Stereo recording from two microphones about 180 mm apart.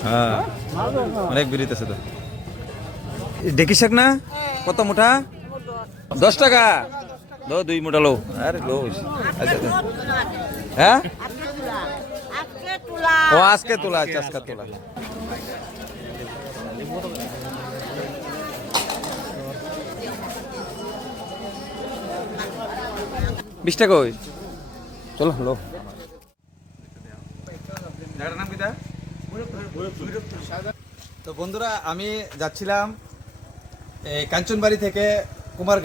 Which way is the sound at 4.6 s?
15° left (ahead or behind).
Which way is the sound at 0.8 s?
15° right (ahead or behind).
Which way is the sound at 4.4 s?
40° left (ahead or behind).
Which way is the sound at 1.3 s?
10° left (ahead or behind).